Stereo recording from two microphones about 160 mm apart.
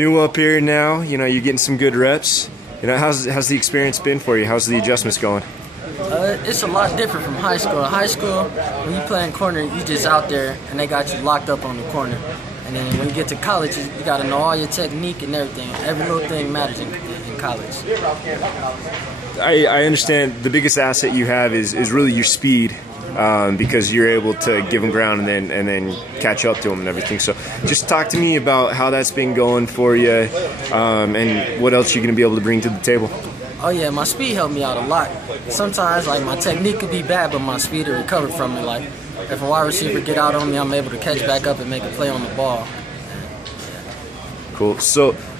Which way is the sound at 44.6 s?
20° left (ahead or behind).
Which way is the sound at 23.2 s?
15° left (ahead or behind).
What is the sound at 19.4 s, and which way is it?
Speech, 25° left (ahead or behind).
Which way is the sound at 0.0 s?
20° left (ahead or behind).